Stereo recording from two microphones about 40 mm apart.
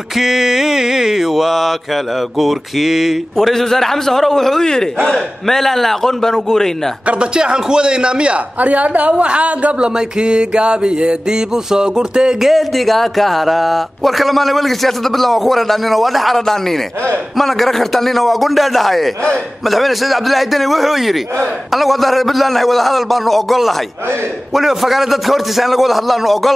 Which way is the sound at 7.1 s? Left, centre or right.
Right.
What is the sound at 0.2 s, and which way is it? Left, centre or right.
Mantra, centre.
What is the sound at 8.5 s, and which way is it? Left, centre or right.
A woman's voice, right.